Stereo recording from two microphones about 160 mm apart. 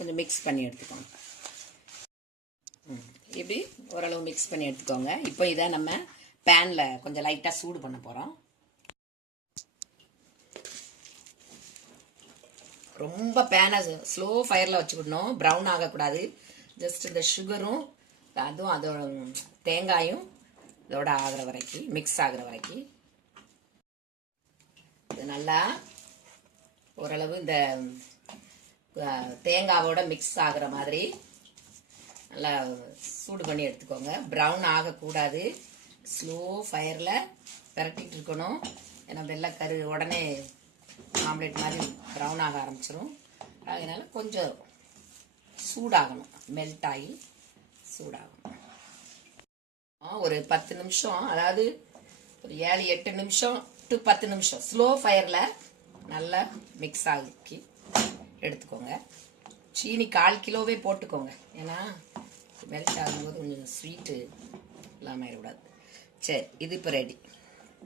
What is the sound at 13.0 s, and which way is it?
Speech, 70° right (ahead or behind).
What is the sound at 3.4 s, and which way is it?
Speech, 45° left (ahead or behind).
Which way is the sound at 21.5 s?
70° right (ahead or behind).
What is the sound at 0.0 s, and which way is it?
Speech, 45° left (ahead or behind).